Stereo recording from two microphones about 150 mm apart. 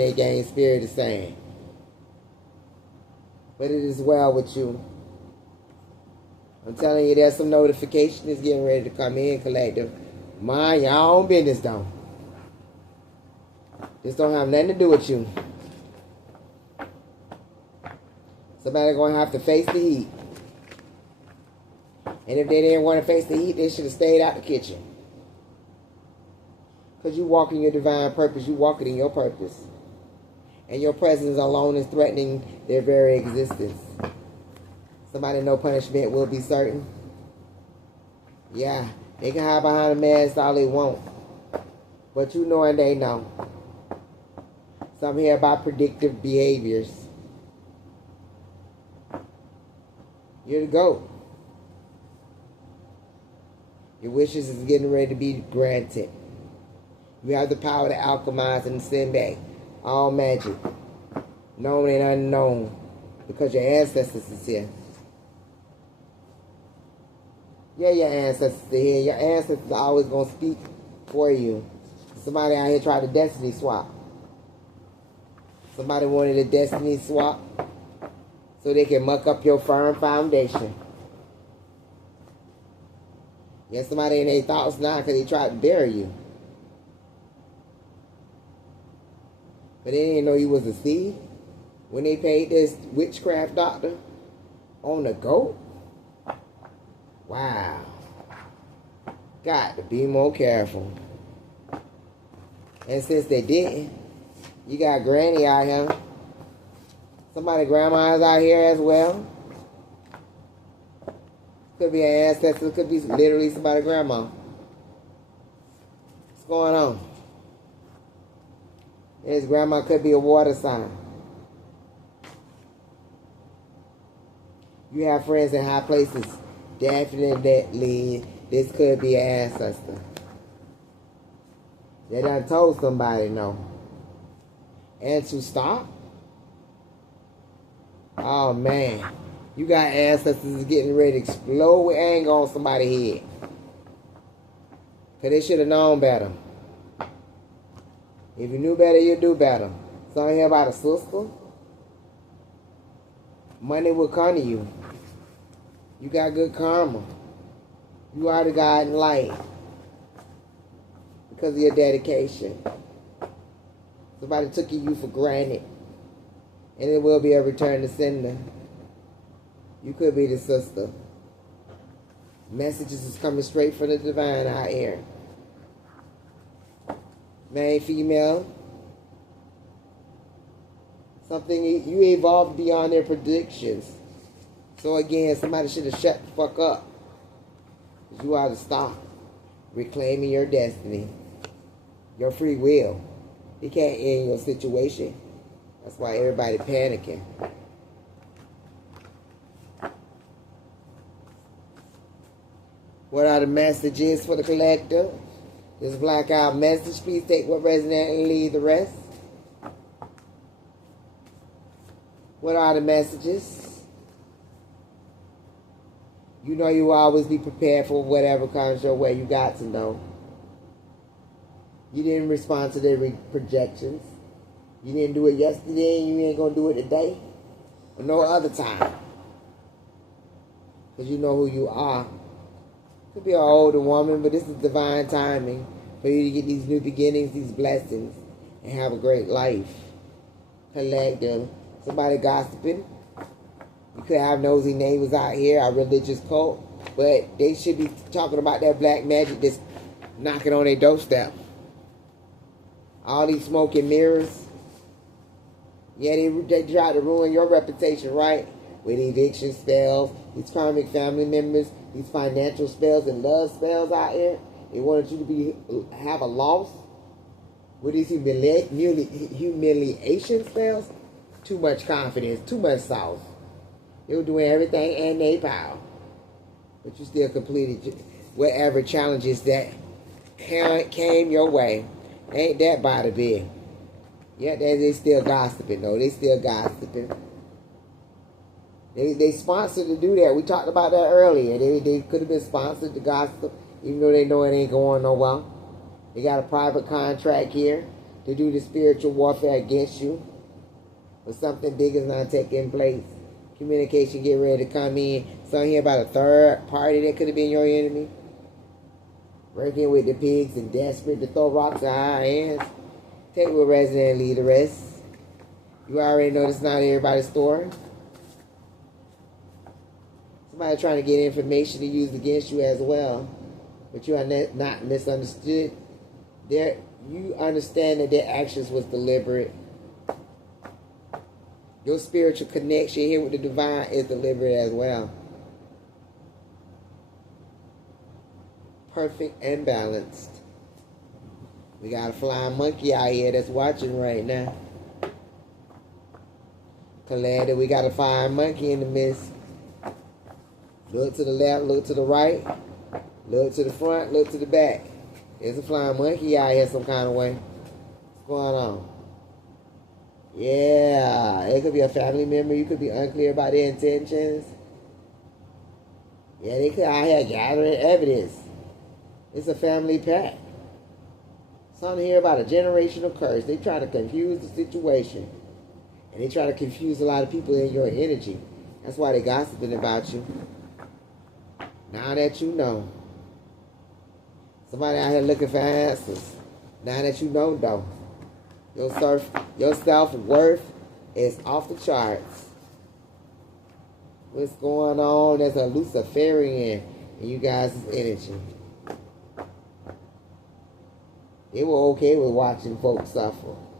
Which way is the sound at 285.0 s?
40° left (ahead or behind).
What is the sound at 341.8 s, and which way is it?
Speech, 40° left (ahead or behind).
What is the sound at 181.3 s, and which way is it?
Speech, 40° left (ahead or behind).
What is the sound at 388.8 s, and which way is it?
Speech, 40° left (ahead or behind).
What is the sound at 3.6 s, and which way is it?
Speech, 35° left (ahead or behind).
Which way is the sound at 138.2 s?
45° left (ahead or behind).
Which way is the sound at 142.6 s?
40° left (ahead or behind).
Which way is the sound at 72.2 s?
40° left (ahead or behind).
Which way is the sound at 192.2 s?
45° left (ahead or behind).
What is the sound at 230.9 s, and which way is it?
Speech, 35° left (ahead or behind).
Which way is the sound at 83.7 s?
40° left (ahead or behind).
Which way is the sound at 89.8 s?
40° left (ahead or behind).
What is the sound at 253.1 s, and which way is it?
Speech, 35° left (ahead or behind).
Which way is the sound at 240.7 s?
35° left (ahead or behind).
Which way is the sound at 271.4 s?
40° left (ahead or behind).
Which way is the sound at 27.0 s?
35° left (ahead or behind).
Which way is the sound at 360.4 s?
45° left (ahead or behind).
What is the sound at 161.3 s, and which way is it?
A man's voice, 40° left (ahead or behind).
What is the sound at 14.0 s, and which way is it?
Speech, 35° left (ahead or behind).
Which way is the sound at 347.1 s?
40° left (ahead or behind).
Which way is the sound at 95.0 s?
40° left (ahead or behind).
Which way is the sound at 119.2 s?
40° left (ahead or behind).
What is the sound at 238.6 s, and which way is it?
Speech, 40° left (ahead or behind).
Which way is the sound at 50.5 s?
40° left (ahead or behind).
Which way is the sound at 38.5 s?
40° left (ahead or behind).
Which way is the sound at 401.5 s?
40° left (ahead or behind).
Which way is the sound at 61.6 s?
40° left (ahead or behind).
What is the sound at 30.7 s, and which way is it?
Speech, 40° left (ahead or behind).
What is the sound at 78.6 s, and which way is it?
Speech, 40° left (ahead or behind).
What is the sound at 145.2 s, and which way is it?
A man's voice, 40° left (ahead or behind).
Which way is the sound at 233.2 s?
35° left (ahead or behind).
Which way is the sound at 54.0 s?
40° left (ahead or behind).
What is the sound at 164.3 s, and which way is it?
A man's voice, 35° left (ahead or behind).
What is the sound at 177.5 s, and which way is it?
Speech, 45° left (ahead or behind).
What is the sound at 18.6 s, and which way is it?
Speech, 35° left (ahead or behind).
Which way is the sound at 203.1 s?
45° left (ahead or behind).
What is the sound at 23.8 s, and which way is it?
Speech, 35° left (ahead or behind).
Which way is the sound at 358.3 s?
45° left (ahead or behind).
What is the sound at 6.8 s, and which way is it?
Speech, 35° left (ahead or behind).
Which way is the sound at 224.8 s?
35° left (ahead or behind).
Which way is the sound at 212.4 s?
40° left (ahead or behind).